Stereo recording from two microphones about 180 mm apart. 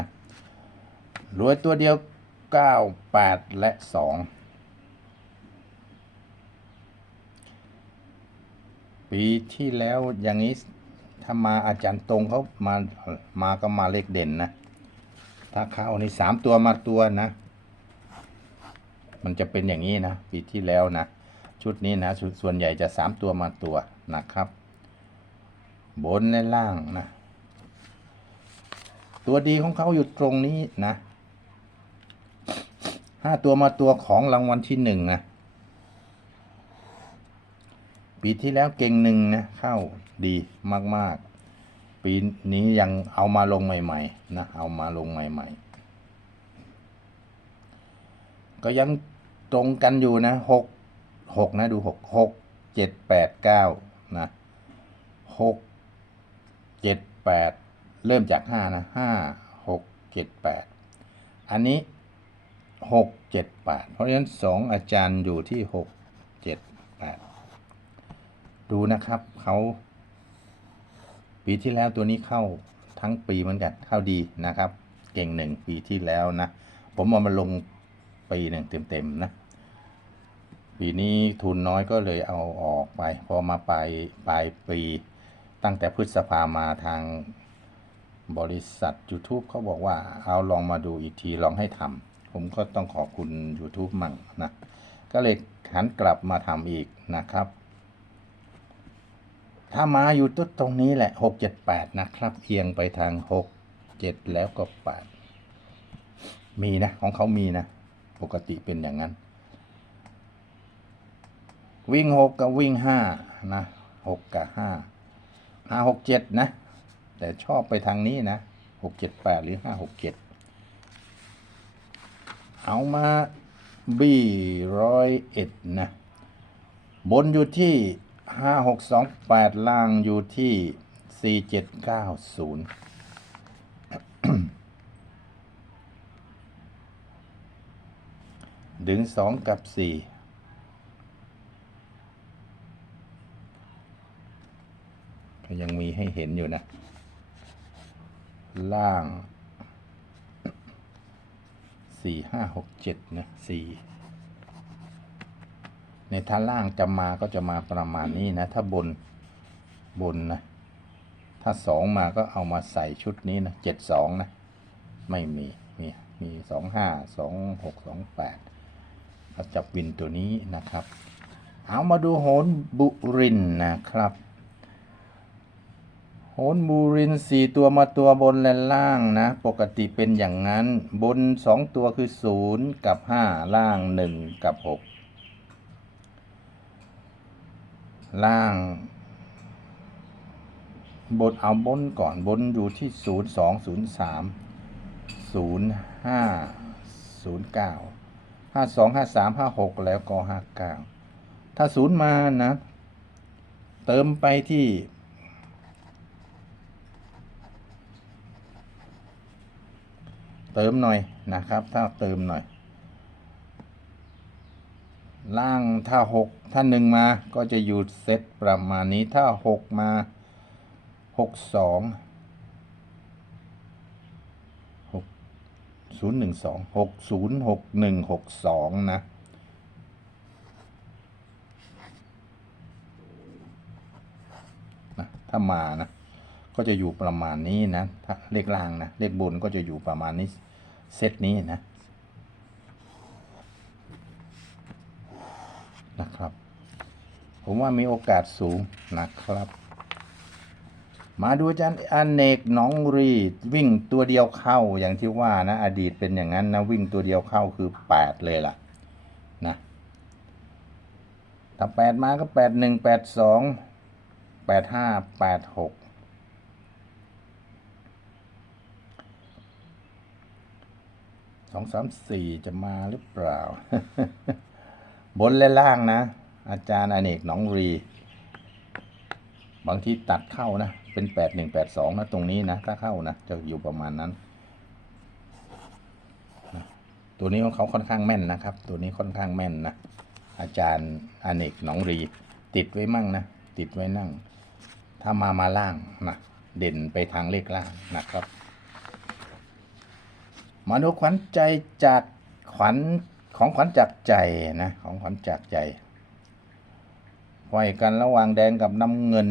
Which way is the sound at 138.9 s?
25° right (ahead or behind).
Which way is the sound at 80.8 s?
25° right (ahead or behind).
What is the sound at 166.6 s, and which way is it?
Speech, 25° right (ahead or behind).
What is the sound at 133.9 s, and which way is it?
Burping, 20° right (ahead or behind).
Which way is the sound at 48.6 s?
25° right (ahead or behind).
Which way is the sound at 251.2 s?
25° right (ahead or behind).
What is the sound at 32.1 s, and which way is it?
Speech, 20° right (ahead or behind).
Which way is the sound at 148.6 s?
30° right (ahead or behind).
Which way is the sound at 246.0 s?
25° right (ahead or behind).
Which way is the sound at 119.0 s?
30° right (ahead or behind).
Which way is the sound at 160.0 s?
20° right (ahead or behind).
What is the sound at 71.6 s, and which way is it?
Speech, 30° right (ahead or behind).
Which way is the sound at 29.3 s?
25° right (ahead or behind).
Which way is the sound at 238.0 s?
25° right (ahead or behind).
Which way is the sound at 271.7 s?
20° right (ahead or behind).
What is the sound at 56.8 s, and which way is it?
Speech, 25° right (ahead or behind).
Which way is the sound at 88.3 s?
25° right (ahead or behind).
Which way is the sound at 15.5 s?
35° right (ahead or behind).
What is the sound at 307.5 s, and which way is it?
A man's voice, 20° right (ahead or behind).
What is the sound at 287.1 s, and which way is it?
A man's voice, 35° right (ahead or behind).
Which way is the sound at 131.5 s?
25° right (ahead or behind).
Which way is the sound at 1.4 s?
20° right (ahead or behind).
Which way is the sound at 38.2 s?
20° right (ahead or behind).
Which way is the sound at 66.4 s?
30° right (ahead or behind).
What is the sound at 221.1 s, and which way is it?
Speech, 25° right (ahead or behind).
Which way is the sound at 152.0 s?
25° right (ahead or behind).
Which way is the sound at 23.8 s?
20° right (ahead or behind).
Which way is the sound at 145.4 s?
35° right (ahead or behind).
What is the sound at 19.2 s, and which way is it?
Speech, 30° right (ahead or behind).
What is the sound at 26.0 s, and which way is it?
Speech, 25° right (ahead or behind).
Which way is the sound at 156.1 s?
25° right (ahead or behind).